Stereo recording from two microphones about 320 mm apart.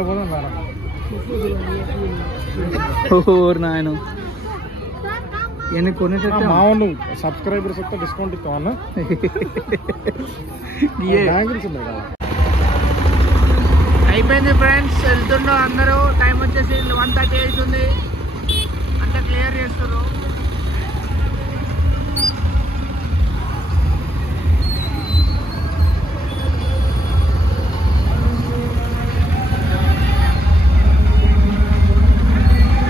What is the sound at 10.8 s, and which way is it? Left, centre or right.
Speech, left.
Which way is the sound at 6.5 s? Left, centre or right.
Left.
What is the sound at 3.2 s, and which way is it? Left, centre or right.
Speech, centre.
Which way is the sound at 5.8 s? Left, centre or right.
Right.